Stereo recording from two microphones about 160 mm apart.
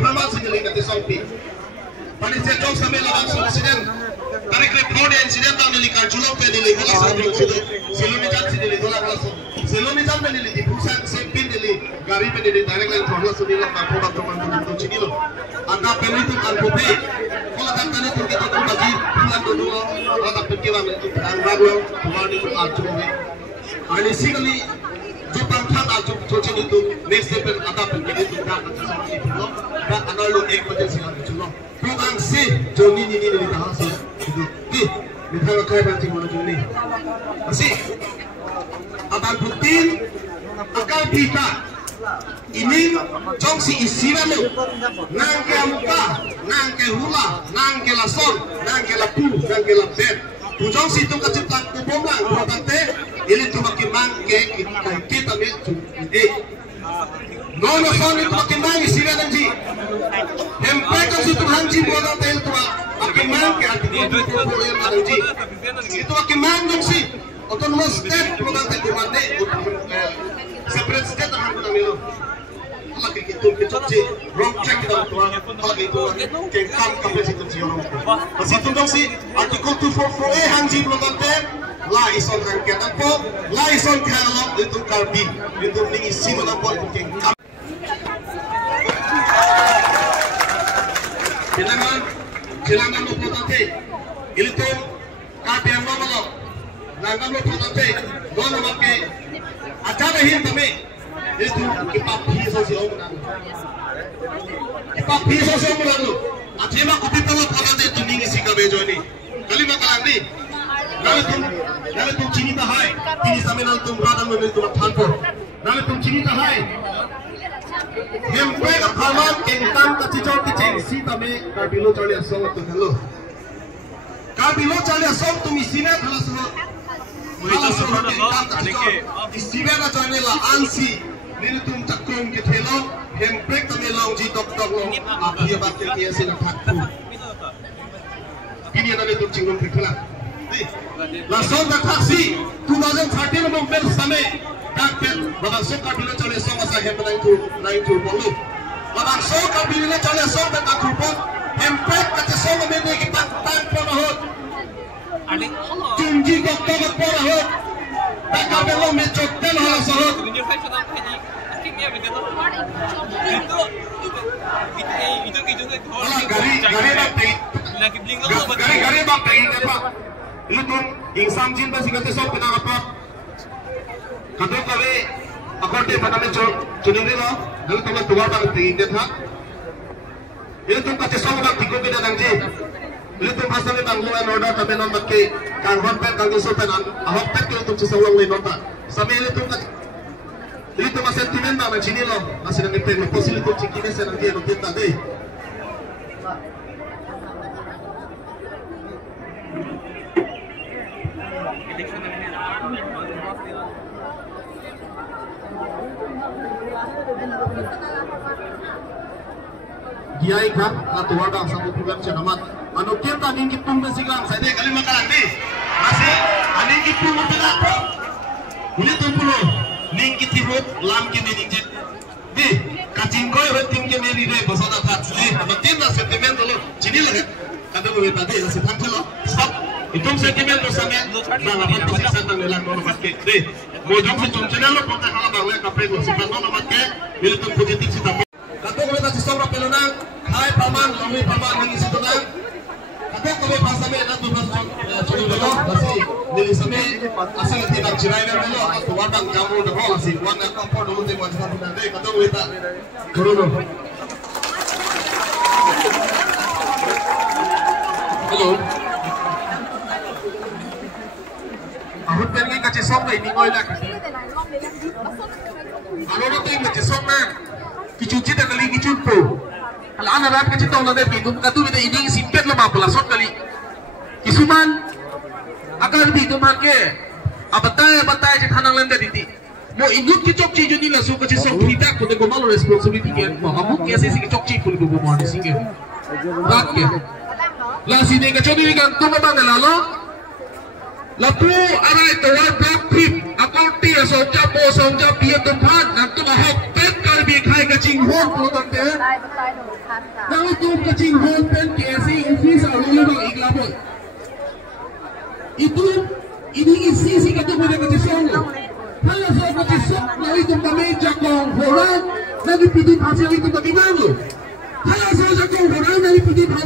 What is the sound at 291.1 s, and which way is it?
A man's voice, 40° right (ahead or behind).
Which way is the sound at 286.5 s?
25° left (ahead or behind).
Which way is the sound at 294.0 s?
90° right.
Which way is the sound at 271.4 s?
5° left (ahead or behind).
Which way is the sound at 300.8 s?
75° left (ahead or behind).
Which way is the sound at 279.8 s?
35° right (ahead or behind).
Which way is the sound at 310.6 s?
50° left (ahead or behind).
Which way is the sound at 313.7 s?
35° right (ahead or behind).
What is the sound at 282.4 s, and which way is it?
Speech, 30° right (ahead or behind).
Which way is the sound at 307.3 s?
70° left (ahead or behind).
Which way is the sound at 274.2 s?
5° left (ahead or behind).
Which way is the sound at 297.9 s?
30° right (ahead or behind).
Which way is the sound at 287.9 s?
45° left (ahead or behind).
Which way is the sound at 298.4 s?
10° right (ahead or behind).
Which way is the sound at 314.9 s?
90° right.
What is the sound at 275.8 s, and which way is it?
A man's voice, 20° left (ahead or behind).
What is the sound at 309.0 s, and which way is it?
A man's voice, 90° left.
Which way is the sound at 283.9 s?
5° right (ahead or behind).